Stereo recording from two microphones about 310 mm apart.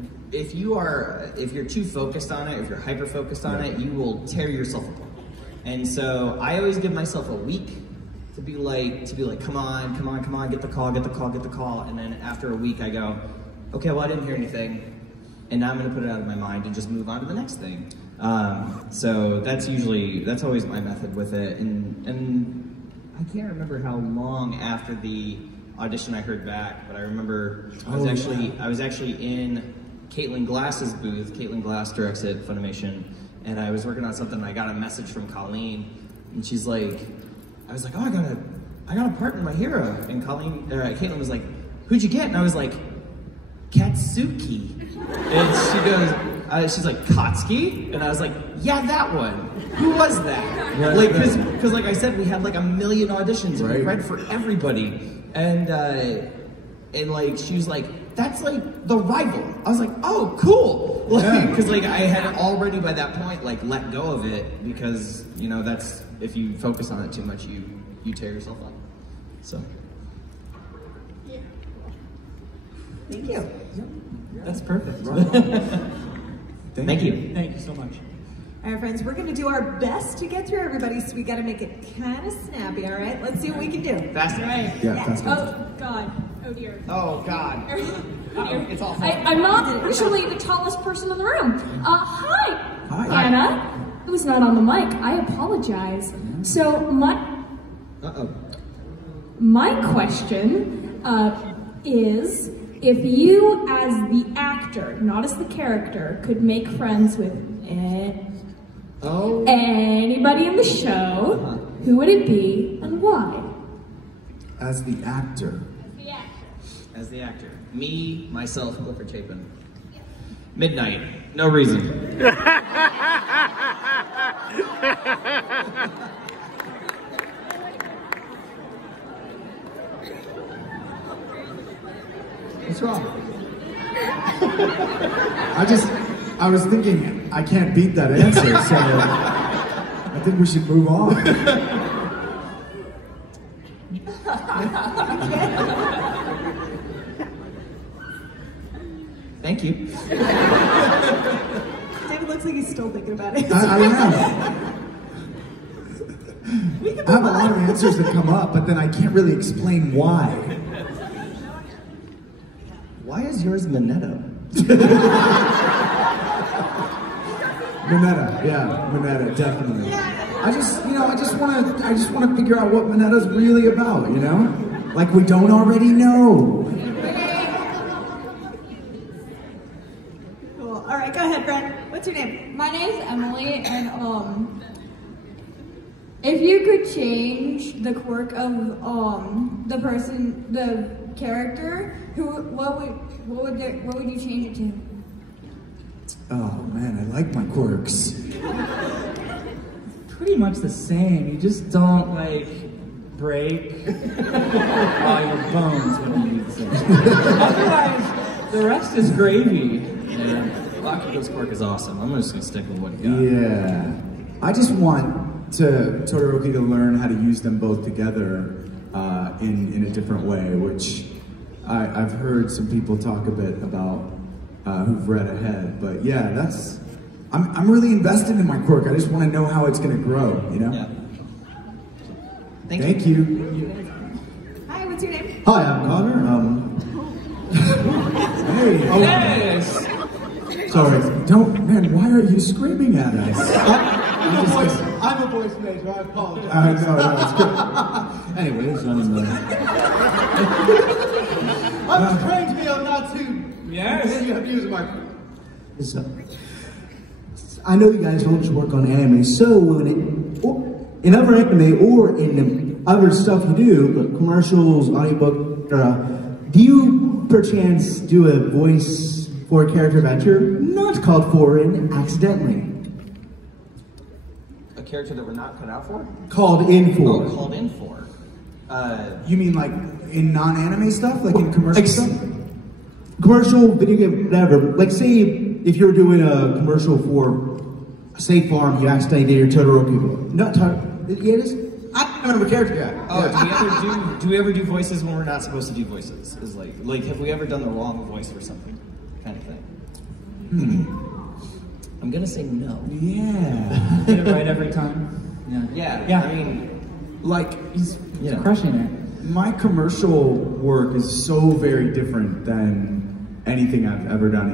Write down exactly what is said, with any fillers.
If you are, if you're too focused on it, if you're hyper focused on it, you will tear yourself apart. And so I always give myself a week to be like, to be like, come on, come on, come on, get the call, get the call, get the call. And then after a week I go, okay, well, I didn't hear anything. And now I'm gonna put it out of my mind and just move on to the next thing. Um, so that's usually, that's always my method with it. And, and I can't remember how long after the audition I heard back, but I remember I was oh, actually, yeah. I was actually in Caitlin Glass's booth. Caitlin Glass directs at Funimation. And I was working on something and I got a message from Colleen. And she's like, I was like, oh, I got a, I got a part in My Hero. And Colleen, uh, Caitlin was like, who'd you get? And I was like, Katsuki. And she goes, uh, she's like, Katsuki? And I was like, yeah, that one. Who was that? Yeah, like, cause, cause like I said, we had like a million auditions and right. we read for everybody. And, uh, and like, she was like, that's like the rival. I was like, oh, cool. Like, yeah. Cause like I had already by that point, like let go of it because, you know, that's, if you focus on it too much, you, you tear yourself up. So. Yeah. Thank you. Yep. That's perfect. Right. Thank, Thank you. you. Thank you so much. All right, friends, we're going to do our best to get through everybody, so we got to make it kind of snappy, all right? Let's see what we can do. Fast and right? Yeah, yeah. Fast Oh, God. Oh, dear. Oh, God. Uh-oh. It's awful. I, I'm not actually the tallest person in the room. Uh, hi, hi. Anna. It was not on the mic. I apologize. So, my... Uh-oh. My question uh, is... If you, as the actor, not as the character, could make friends with eh, oh. anybody in the show, uh-huh. who would it be and why? As the actor. As the actor. As the actor. Me, myself, Clifford Chapin. Yeah. Midnight. No reason. What's wrong? I just, I was thinking, I can't beat that answer, so I think we should move on. Thank you. David looks like he's still thinking about it. I, I am. I have a lot of answers that come up, but then I can't really explain why. Why is yours Minetta? Minetta, yeah, Minetta, definitely. I just, you know, I just want to, I just want to figure out what Minetta's really about, you know? Like we don't already know. Cool. All right, go ahead, friend. What's your name? My name's Emily, and um, if you could change the quirk of um the person, the character, who, what would, what would, there, what would you change it to? Oh man, I like my quirks. Pretty much the same. You just don't like break all your bones when you eat something. Otherwise, the rest is gravy. Yeah, Bakugo's quirk is awesome. I'm just gonna stick with what you got. Yeah, I just want to Todoroki to learn how to use them both together uh, in in a different way, which I, I've heard some people talk a bit about. Uh, who've read ahead, but yeah, that's, I'm, I'm really invested in my quirk. I just want to know how it's going to grow, you know? Yeah. Thank, Thank you. you. Hi, what's your name? Hi, I'm Connor. Um... hey. Oh, yes. Sorry, don't, man, why are you screaming at us? I'm, a voice, I'm a voice major, I apologize. Uh, no, no, it's good. Anyways, I'm the... I was trained to be able not to. Yes. You have to use a microphone. So, I know you guys don't just work on anime, so when it, in other anime or in other stuff you do, like commercials, audiobook, uh, do you perchance do a voice for a character that you're not called for in accidentally? A character that we're not cut out for? Called in for. Oh, called in for. Uh, you mean like in non-anime stuff, like in commercial stuff? Commercial, video game, whatever. Like say, if you're doing a commercial for State Farm, you accidentally did your Todoroki voice. Not Todoroki, yeah, it is? I don't remember character yet. Oh, yeah. do, we ever do, do we ever do voices when we're not supposed to do voices? Is like, like, have we ever done the wrong voice for something? Kind of thing. Hmm. I'm gonna say no. Yeah. Get it right every time? Yeah. Yeah, yeah. I mean, like, he's, he's yeah. crushing it. My commercial work is so very different than anything I've ever done.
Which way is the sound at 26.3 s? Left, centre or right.
Centre.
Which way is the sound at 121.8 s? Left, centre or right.
Centre.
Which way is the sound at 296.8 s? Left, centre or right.
Centre.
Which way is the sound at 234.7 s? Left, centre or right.
Centre.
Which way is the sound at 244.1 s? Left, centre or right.
Right.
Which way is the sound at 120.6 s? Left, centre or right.
Centre.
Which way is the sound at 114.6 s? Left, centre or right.
Centre.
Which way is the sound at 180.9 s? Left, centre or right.
Centre.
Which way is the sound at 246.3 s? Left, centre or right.
Centre.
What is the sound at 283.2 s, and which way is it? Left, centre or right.
A man's voice, centre.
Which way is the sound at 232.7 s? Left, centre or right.
Centre.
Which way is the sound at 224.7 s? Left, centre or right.
Centre.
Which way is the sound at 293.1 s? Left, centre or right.
Centre.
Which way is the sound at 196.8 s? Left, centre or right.
Centre.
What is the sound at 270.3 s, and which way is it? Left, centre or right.
A man's voice, centre.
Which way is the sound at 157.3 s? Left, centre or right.
Centre.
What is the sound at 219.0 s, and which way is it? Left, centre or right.
A man's voice, centre.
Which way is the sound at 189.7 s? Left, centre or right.
Centre.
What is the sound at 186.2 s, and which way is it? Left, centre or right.
Speech, centre.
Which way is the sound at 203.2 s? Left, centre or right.
Centre.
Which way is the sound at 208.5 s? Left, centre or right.
Centre.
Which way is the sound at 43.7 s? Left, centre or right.
Centre.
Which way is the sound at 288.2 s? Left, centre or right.
Centre.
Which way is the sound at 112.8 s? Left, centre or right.
Centre.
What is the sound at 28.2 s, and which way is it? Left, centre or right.
A man's voice, centre.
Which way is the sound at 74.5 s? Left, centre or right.
Centre.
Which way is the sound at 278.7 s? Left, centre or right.
Centre.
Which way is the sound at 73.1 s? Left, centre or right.
Centre.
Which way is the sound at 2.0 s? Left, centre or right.
Centre.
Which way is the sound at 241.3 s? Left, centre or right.
Centre.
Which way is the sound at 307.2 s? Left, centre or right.
Centre.